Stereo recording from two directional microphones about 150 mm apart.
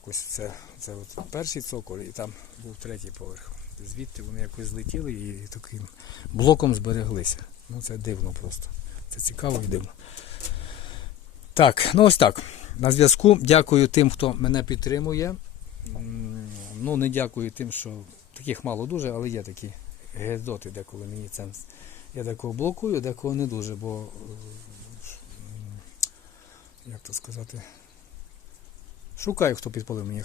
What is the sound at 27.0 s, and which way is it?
Speech, 20° left (ahead or behind).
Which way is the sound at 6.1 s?
25° left (ahead or behind).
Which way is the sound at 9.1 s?
35° left (ahead or behind).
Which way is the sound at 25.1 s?
15° left (ahead or behind).